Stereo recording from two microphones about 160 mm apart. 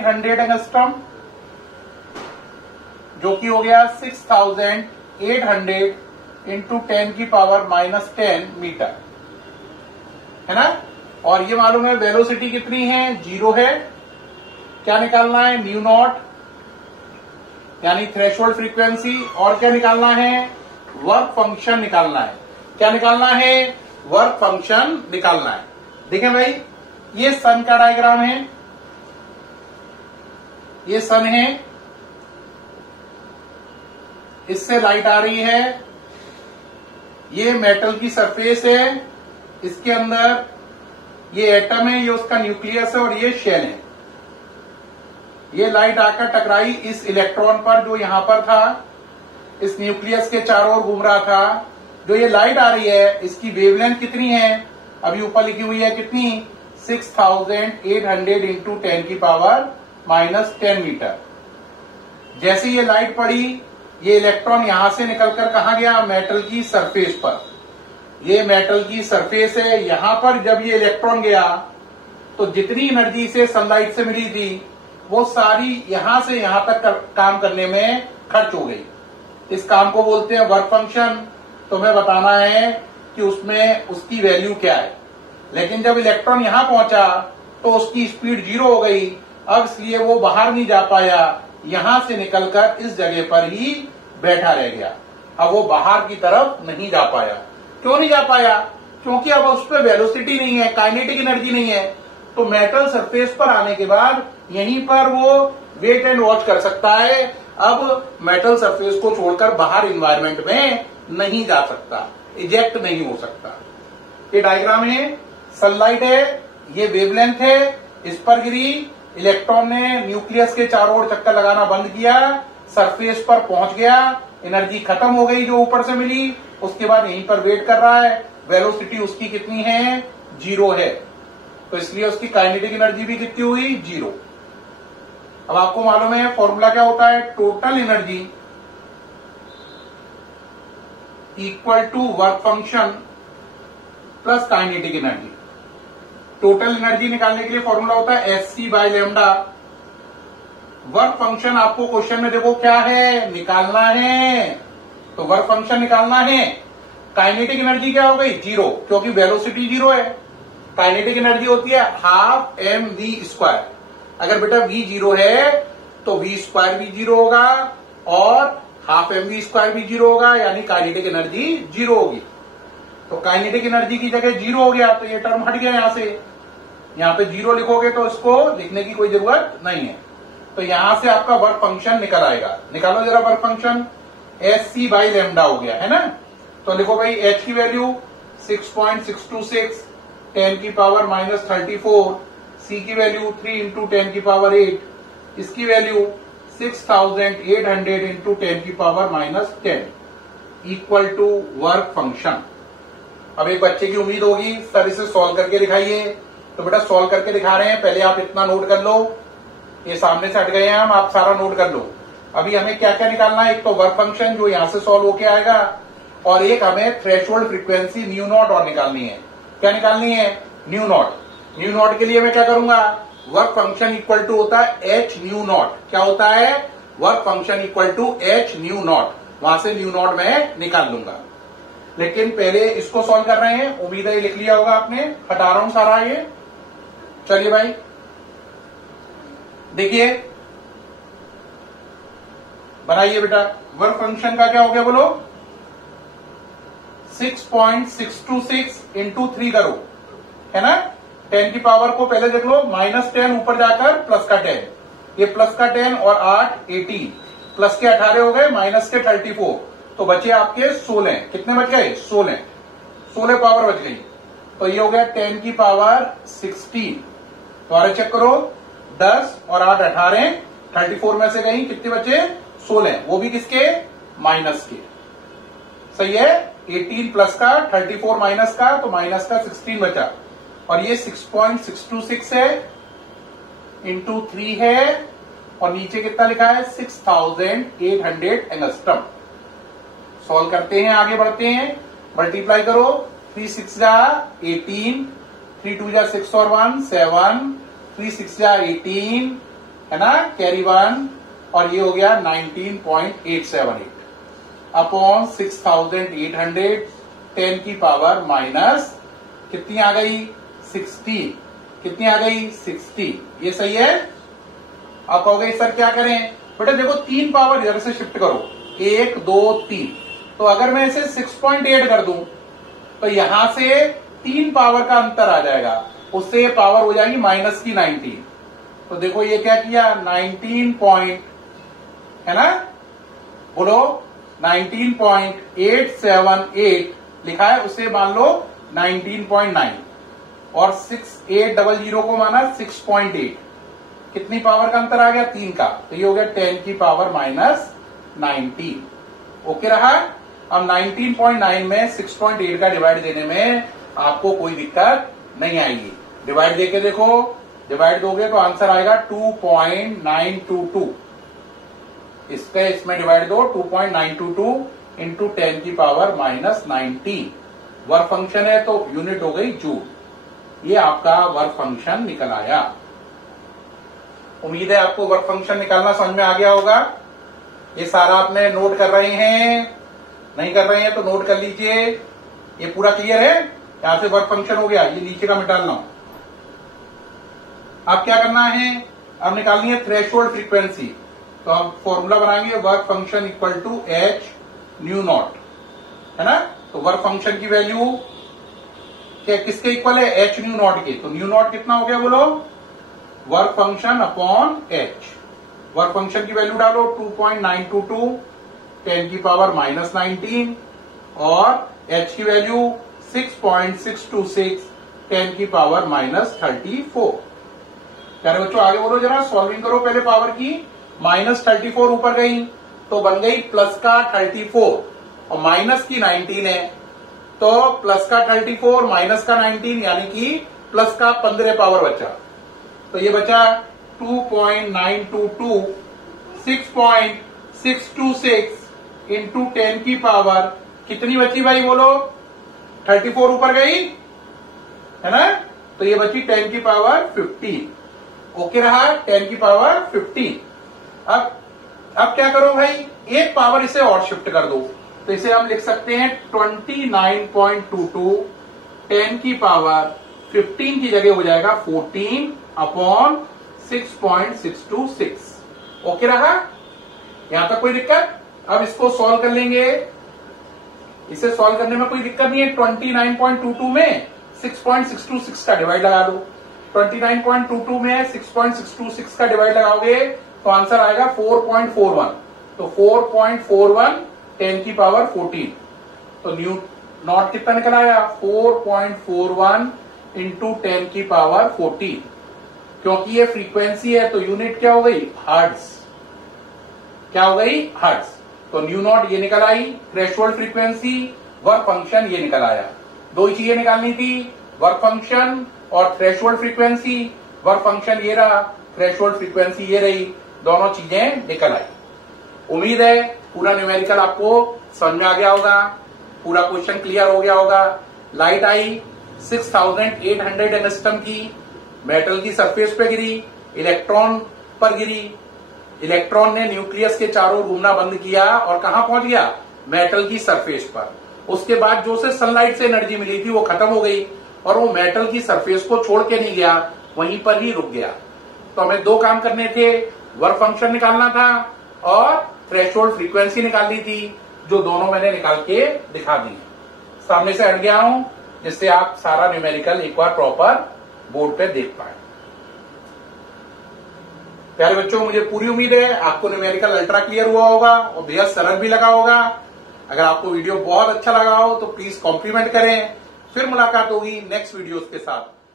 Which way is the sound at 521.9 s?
15° left (ahead or behind).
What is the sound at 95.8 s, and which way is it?
A man's voice, 15° left (ahead or behind).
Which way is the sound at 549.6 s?
15° left (ahead or behind).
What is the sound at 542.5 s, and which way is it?
Speech, 20° left (ahead or behind).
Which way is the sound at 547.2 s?
15° left (ahead or behind).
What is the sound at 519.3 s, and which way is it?
A man's voice, 20° left (ahead or behind).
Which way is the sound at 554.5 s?
15° left (ahead or behind).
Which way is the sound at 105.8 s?
15° left (ahead or behind).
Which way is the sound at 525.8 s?
15° left (ahead or behind).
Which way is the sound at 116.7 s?
15° left (ahead or behind).